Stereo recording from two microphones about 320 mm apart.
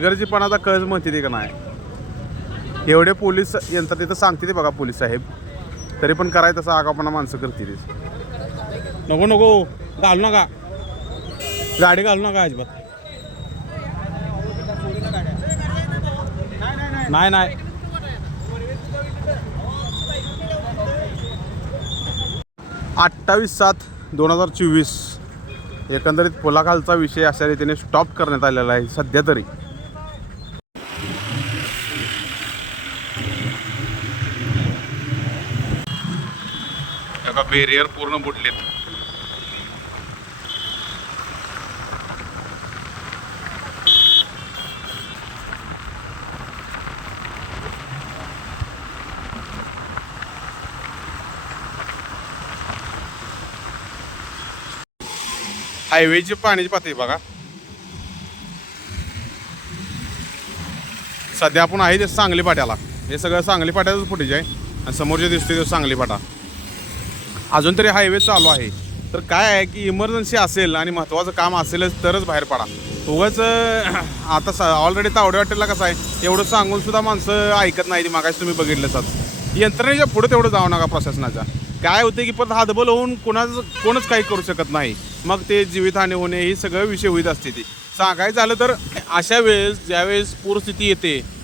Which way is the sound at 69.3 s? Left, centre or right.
Centre.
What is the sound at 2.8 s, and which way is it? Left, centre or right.
Speech, centre.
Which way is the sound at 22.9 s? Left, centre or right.
Centre.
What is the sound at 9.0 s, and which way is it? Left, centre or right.
Speech, left.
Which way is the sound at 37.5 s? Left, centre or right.
Centre.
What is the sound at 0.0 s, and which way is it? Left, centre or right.
Speech, centre.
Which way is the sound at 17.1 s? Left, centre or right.
Left.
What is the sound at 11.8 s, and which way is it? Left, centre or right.
Speech, centre.